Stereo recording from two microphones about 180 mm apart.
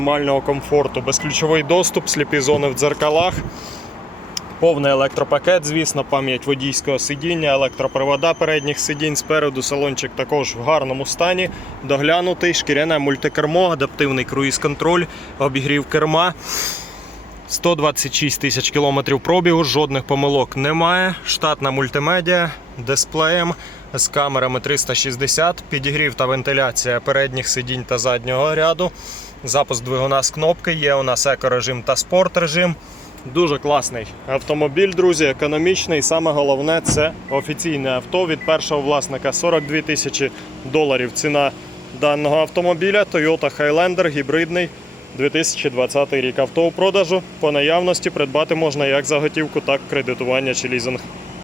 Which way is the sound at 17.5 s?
5° right (ahead or behind).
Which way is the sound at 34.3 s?
Centre (ahead or behind).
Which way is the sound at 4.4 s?
5° left (ahead or behind).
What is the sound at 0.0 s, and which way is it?
Speech, 10° right (ahead or behind).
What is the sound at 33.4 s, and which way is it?
Speech, 5° right (ahead or behind).